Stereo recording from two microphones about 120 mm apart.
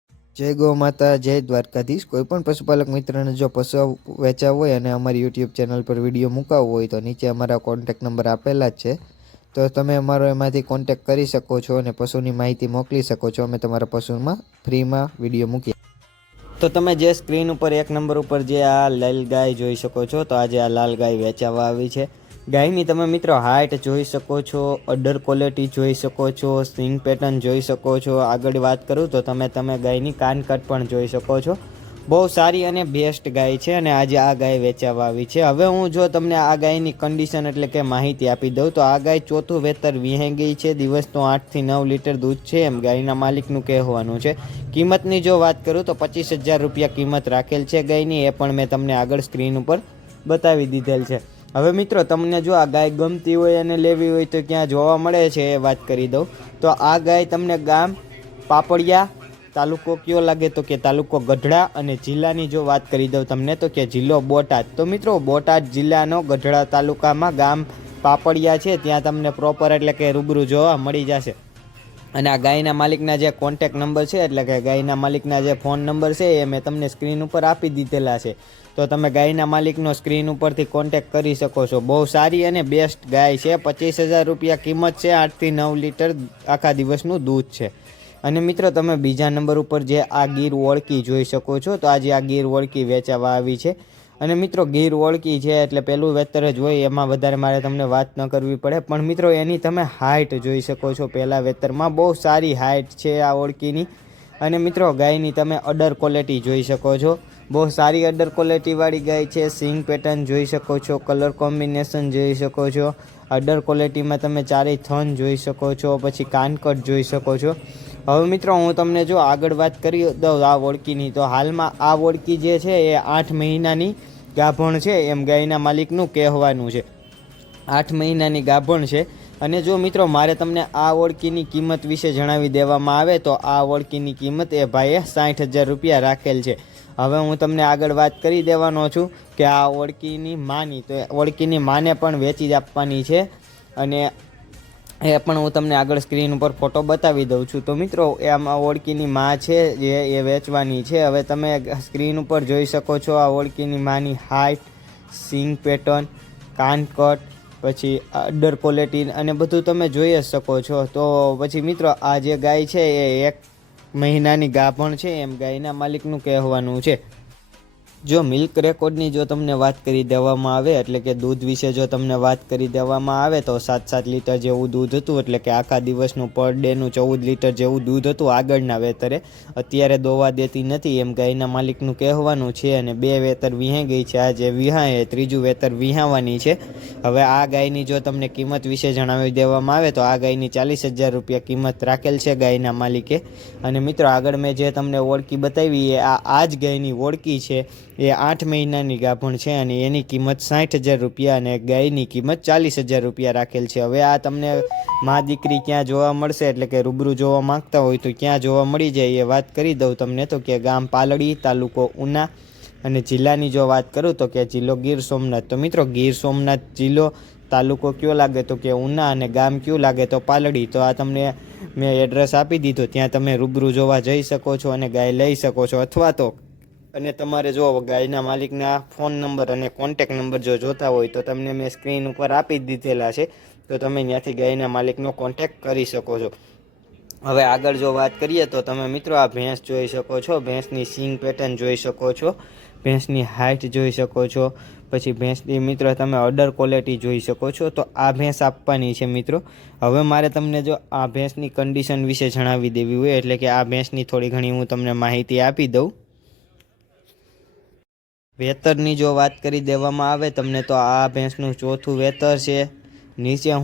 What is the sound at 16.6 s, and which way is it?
Speech, 55° left (ahead or behind).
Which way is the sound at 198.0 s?
65° left (ahead or behind).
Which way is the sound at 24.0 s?
15° left (ahead or behind).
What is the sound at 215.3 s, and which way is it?
Speech, 40° left (ahead or behind).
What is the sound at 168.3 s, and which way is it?
A man's voice, 45° left (ahead or behind).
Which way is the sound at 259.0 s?
35° left (ahead or behind).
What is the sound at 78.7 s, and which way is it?
Speech, 45° left (ahead or behind).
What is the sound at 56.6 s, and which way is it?
Speech, 30° left (ahead or behind).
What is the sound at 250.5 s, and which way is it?
Speech, 55° left (ahead or behind).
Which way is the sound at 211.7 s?
20° left (ahead or behind).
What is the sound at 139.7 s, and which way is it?
Speech, 50° left (ahead or behind).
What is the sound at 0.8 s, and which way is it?
Speech, 60° left (ahead or behind).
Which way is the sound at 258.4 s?
60° left (ahead or behind).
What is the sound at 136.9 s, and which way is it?
A man's voice, 30° left (ahead or behind).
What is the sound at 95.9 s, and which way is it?
A man's voice, 30° left (ahead or behind).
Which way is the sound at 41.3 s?
45° left (ahead or behind).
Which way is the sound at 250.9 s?
35° left (ahead or behind).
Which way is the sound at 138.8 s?
45° left (ahead or behind).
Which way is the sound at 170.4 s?
40° left (ahead or behind).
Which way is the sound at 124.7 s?
25° left (ahead or behind).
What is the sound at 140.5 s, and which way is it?
Speech, 35° left (ahead or behind).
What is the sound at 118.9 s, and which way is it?
Speech, 40° left (ahead or behind).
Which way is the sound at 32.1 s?
35° left (ahead or behind).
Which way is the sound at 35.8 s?
30° left (ahead or behind).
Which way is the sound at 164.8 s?
60° left (ahead or behind).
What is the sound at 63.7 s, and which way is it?
A man's voice, 45° left (ahead or behind).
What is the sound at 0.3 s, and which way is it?
Speech, 75° left (ahead or behind).